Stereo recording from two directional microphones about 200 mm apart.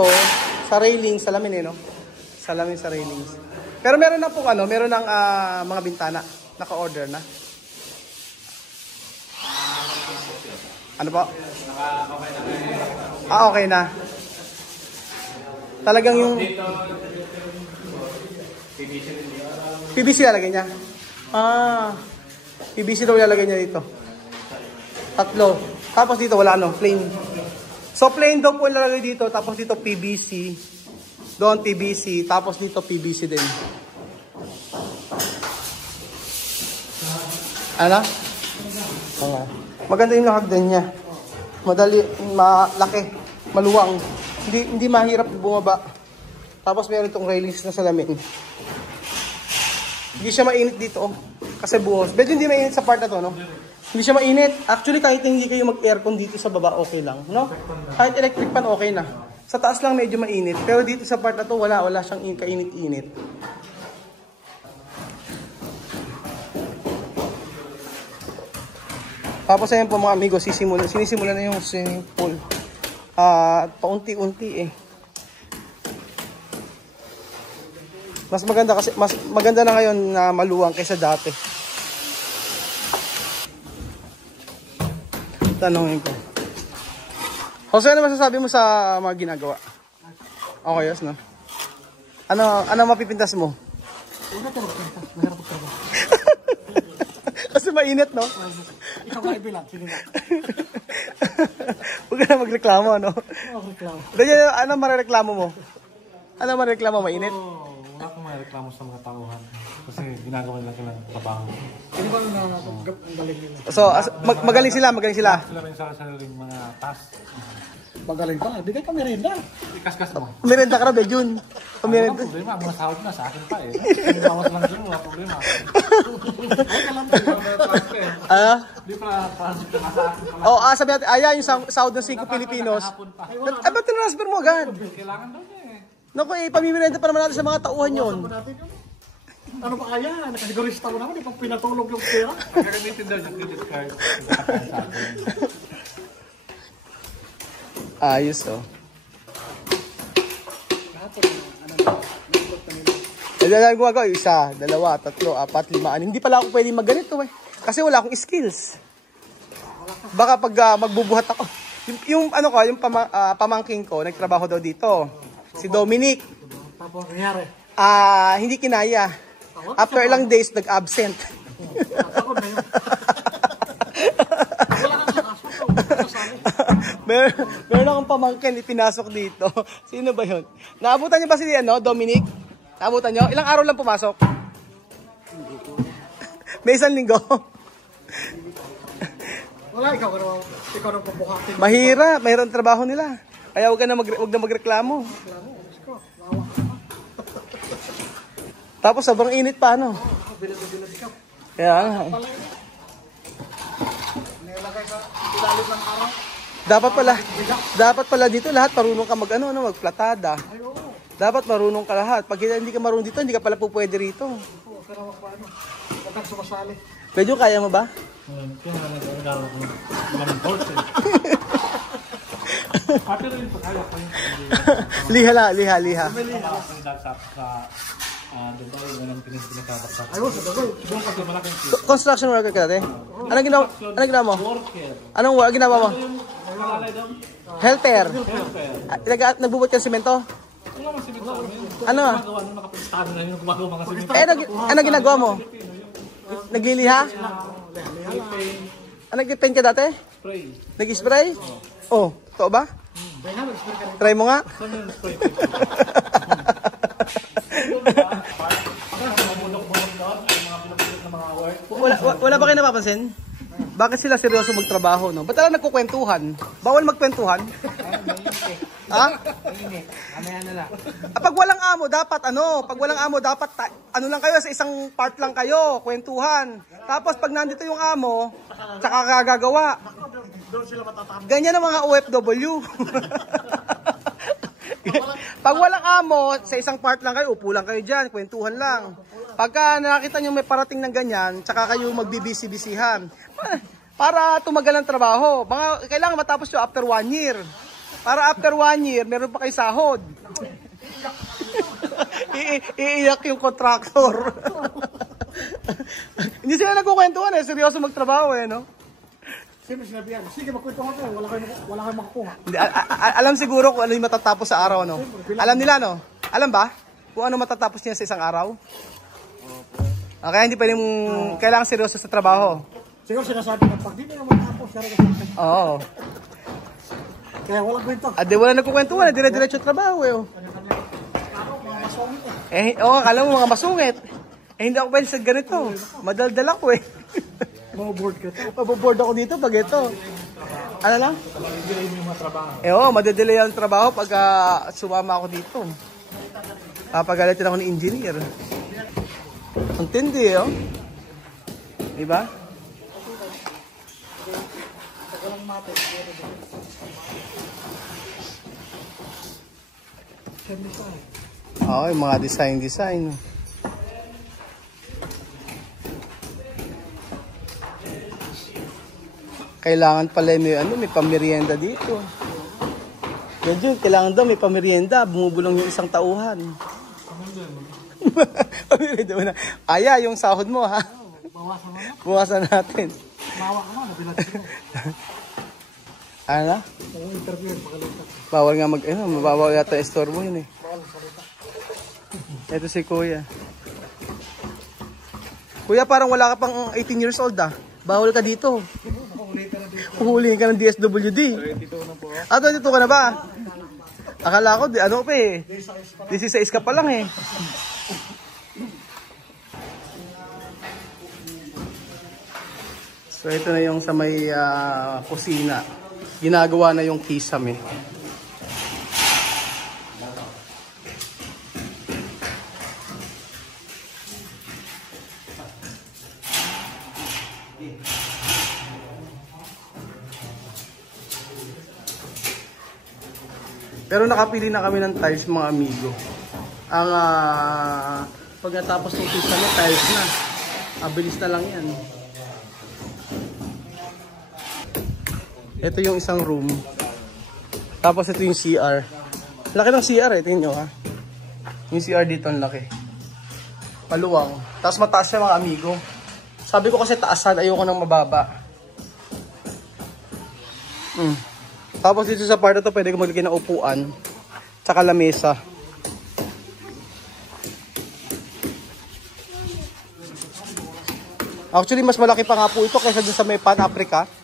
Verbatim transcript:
Sa railings, salamin eh, no? Salamin sa railings. Pero meron na pong ano, meron ng uh, mga bintana. Naka-order na. Ano po? Ah, okay na. Talagang yung P V C lalagay niya. Ah, P V C daw lalagay niya dito. Tatlo. Tapos dito wala ano, plain. So plain daw po ilalagay dito, tapos dito P V C. Doon P V C, tapos dito P V C din. Ano? Okay. Maganda yung hagdan niya. Madali, malaki, maluwang. Hindi hindi mahirap bumaba. Tapos meron itong railings na salamin. Hindi siya mainit dito, oh. Kasi buhos. Medyo hindi mainit sa part na to, no? Hindi siya mainit. Actually, kahit hindi kayo mag-aircon dito sa baba, okay lang, no? Kahit electric fan, okay na. Sa taas lang medyo mainit. Pero dito sa part na to, wala, wala siyang kainit-init. Tapos ayun po mga amigo, sisimula, sinisimula na yung swimming pool. Uh, paunti-unti eh. Mas maganda kasi mas maganda na ngayon na maluwang kaysa dati. Tanongin ko. Jose, ano masasabi mo sa mga ginagawa? Okay, yes, no? Ano ano mapipintas mo? Wala talaga pintas. Mahirap magtrabaho. Kasi mainit, no? Ikaw ka ibilang, sige nga. Huwag ka na magreklamo, no? Oo, reklamo. Ano marereklamo mo? Ano marereklamo? Mainit? Oo. Wala akong may reklamo sa mga tauhan. Kasi ginagawa nila kailang trabaho. Hindi ba na ang galing nila? So, mag magaling sila, magaling sila? Sila rin sa sariling mga task. Magaling pa, bigay ka merenda. Ikas-kas mo. Merenda ka na, Bejun. Wala kang problema, mga sahod na sa akin pa eh. Kung bawas lang dyan, wala problema. Huwag ka lang po, wala transfer eh. Ah? Di pa transfer na sa akin pala. Oo, ah, sabi natin, ayan yung sahod ng Cinco Filipinos. Ay, ba't tinransfer mo agad? Kailangan daw niya eh. Naku eh, pamimirenda pa naman natin sa mga tauhan yun. Ano pa kaya? Nakasigurista mo naman, di pa pinatulog yung pera. Pagkagamitin daw yung credit card. Ayos oh. Eh, dahil gumagawa, isa, dalawa, tatlo, apat, limaan. Hindi pala ako pwede magganito eh. Kasi wala akong skills. Baka pag uh, magbubuhat ako. Yung, yung ano ko, yung pama, uh, pamangking ko, nagtrabaho daw dito. Si Dominic. Tapos nangyari? Ah, hindi kinaya. After ilang days, nag-absent. Takot na yun. Wala kang nakasok. Mer meron akong pamangkin, ipinasok dito. Sino ba yun? Naabutan niyo ba si ano, Dominic? Naabutan niyo? Ilang araw lang pumasok? May isang linggo. Wala, ikaw ka ikaw nang pambukatin. Mahirap, mayroon trabaho nila. Kaya huwag na, mag huwag na magreklamo. Tapos sobrang init pa, ano? Kaya nga. Nilagay sa ilalim ng araw. Dapat pala, dapat pala dito lahat marunong ka mag ano, ano, magplatada. Dapat marunong ka lahat. Pag hindi ka marunong dito, hindi ka pala po pwede rito. Oo, pero paano? Huwag kang sumasali. Medyo kaya mo ba? Kaya nga nag-aaral ko ng bolt eh. Pati rin po kaya ko yung liha la, liha, liha. Construction worker ka dati? Anong ginawa, anong ginawa mo? Anong work ginawa mo? Helper. Nagbubot ka ng simento? Ano? Eh, ano ginagawa mo? Nagliliha? Ah, nag-paint ka dati? Spray. Nag-spray? Oo. Oh, totoo ba? Hmm. Try mo nga. Wala, wala ba kayo napapansin? Bakit sila seryoso magtrabaho, no? Ba't lang nagkukwentuhan? Bawal magkwentuhan? Ha? Ah, pag walang amo, dapat ano? Pag walang amo, dapat ano lang kayo, sa isang part lang kayo, kwentuhan. Tapos pag nandito yung amo, tsaka gagawa. Ganyan ang mga O F W. Pag walang amo, sa isang part lang kayo, upo lang kayo dyan, kwentuhan lang. Pagka nakita nyo may parating ng ganyan, tsaka kayo magbibisi-bisihan. Para tumagal ang trabaho. Mga, kailangan matapos nyo after one year. Para after one year, meron pa kayo sahod. Iiyak yung contractor. Hindi sila nagkukwentuhan eh, seryoso magtrabaho eh, no? Sino sinabi yan? Sige, magkwentuhan kayo, wala kayo, wala kayo makakuha. Alam siguro kung ano yung matatapos sa araw, no? Alam nila, no? Alam ba? Kung ano matatapos niya sa isang araw? Okay, hindi pwedeng uh, kailangan seryoso sa trabaho. Siguro sinasabi na pag di mo naman tapos, seryoso. Oo. Kaya walang kwento. Ah, di wala nagkukwentuhan, dire-diretso trabaho eh. Ako, mga masungit eh. Eh, oo, akala mo mga masungit. Eh, hindi ako pwede sa ganito. Madaldal ako eh. Maboboard ka to. Maboboard ako dito pag ito. Ano lang? Madidelay mo yung mga trabaho. Eh, oo, madidelay ang trabaho pag uh, sumama ako dito. Papagalitin ako ng engineer. Ang tindi, oh. Diba? Oo, yung mga design-design. Kailangan pala may, ano, may pamerienda dito. Medyo, kailangan daw may pamerienda. Bumubulong yung isang tauhan. Kaya yung sahod mo, ha? Bawasan mo na. Bawasan natin. Bawa ka mo, nabilat ko. Ano na? Bawal nga mag, ano, mabawal yata istorbo yun eh. Ito si Kuya. Kuya, parang wala ka pang eighteen years old ah. Bawal ka dito. Huhulihin ka ng D S W D. twenty-two na po. Ah, twenty-two ka na ba? Akala ko, ano pa eh. sixteen ka pa lang eh. So ito na yung sa may uh, kusina. Ginagawa na yung kisame. Pero nakapili na kami ng tiles mga amigo. Ang uh, pag natapos ng kisame, tiles na. Abilis na lang yan. Ito yung isang room. Tapos ito yung C R. Laki ng C R eh. Tingnan nyo ha. Yung C R dito ang laki. Maluwang. Tapos mataas siya mga amigo. Sabi ko kasi taasan. Ayoko nang mababa. Hmm. Tapos dito sa part na to pwede ko maglagay ng upuan. Tsaka lamesa. Actually mas malaki pa nga po ito kaysa dun sa may Pan Africa.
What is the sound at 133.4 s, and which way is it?
Speech, 10° left (ahead or behind).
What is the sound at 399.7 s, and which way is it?
A man's voice, 25° left (ahead or behind).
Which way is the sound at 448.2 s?
20° left (ahead or behind).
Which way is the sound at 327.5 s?
15° right (ahead or behind).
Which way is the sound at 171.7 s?
20° left (ahead or behind).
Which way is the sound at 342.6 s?
10° left (ahead or behind).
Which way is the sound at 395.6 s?
15° left (ahead or behind).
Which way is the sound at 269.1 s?
55° left (ahead or behind).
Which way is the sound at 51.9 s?
10° left (ahead or behind).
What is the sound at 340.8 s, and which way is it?
A woman's voice, 30° left (ahead or behind).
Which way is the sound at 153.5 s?
20° left (ahead or behind).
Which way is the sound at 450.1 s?
15° left (ahead or behind).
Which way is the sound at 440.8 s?
25° left (ahead or behind).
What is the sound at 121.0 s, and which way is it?
Speech, 25° left (ahead or behind).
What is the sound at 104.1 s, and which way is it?
A man's voice, 15° left (ahead or behind).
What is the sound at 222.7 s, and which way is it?
Speech, 30° left (ahead or behind).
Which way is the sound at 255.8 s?
15° left (ahead or behind).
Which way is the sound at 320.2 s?
15° left (ahead or behind).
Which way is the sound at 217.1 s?
30° left (ahead or behind).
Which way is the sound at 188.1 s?
15° left (ahead or behind).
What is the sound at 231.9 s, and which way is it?
Speech, 30° left (ahead or behind).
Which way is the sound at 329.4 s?
30° left (ahead or behind).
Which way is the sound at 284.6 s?
5° left (ahead or behind).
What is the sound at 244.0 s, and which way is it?
Speech, 25° left (ahead or behind).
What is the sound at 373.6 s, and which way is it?
Speech, 35° left (ahead or behind).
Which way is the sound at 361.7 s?
15° left (ahead or behind).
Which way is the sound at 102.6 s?
15° left (ahead or behind).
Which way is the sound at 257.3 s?
10° left (ahead or behind).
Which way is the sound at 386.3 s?
20° left (ahead or behind).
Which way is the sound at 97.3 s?
20° left (ahead or behind).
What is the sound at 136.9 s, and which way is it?
Speech, 30° left (ahead or behind).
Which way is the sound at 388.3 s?
15° left (ahead or behind).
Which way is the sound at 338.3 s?
20° left (ahead or behind).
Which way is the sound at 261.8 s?
30° left (ahead or behind).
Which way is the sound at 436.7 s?
20° left (ahead or behind).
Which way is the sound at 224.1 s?
20° left (ahead or behind).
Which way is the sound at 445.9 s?
15° left (ahead or behind).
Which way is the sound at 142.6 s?
55° left (ahead or behind).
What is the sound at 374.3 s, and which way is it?
Speech, 25° left (ahead or behind).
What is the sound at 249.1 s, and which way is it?
Speech, 25° left (ahead or behind).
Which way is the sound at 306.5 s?
5° left (ahead or behind).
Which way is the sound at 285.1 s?
5° left (ahead or behind).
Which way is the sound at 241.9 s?
25° left (ahead or behind).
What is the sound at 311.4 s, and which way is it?
Speech, centre (ahead or behind).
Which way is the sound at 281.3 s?
15° left (ahead or behind).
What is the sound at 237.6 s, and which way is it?
Speech, 25° left (ahead or behind).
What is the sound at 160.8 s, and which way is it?
Speech, 5° left (ahead or behind).